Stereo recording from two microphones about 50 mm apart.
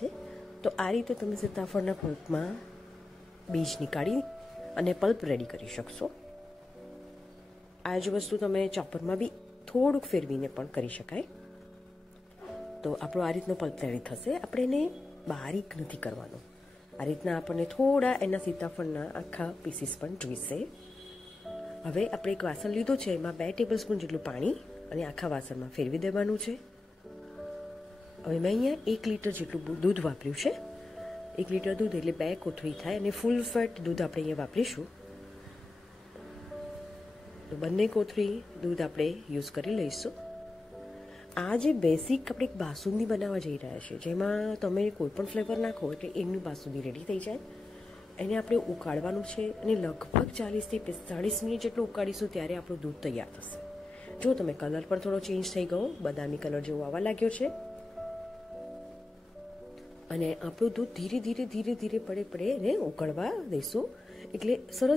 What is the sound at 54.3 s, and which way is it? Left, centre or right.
Speech, centre.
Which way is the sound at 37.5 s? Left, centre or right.
Centre.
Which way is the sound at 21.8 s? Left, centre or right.
Centre.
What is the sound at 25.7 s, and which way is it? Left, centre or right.
Speech, centre.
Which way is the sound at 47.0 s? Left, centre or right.
Left.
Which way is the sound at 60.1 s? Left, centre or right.
Centre.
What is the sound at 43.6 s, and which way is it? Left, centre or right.
Speech, left.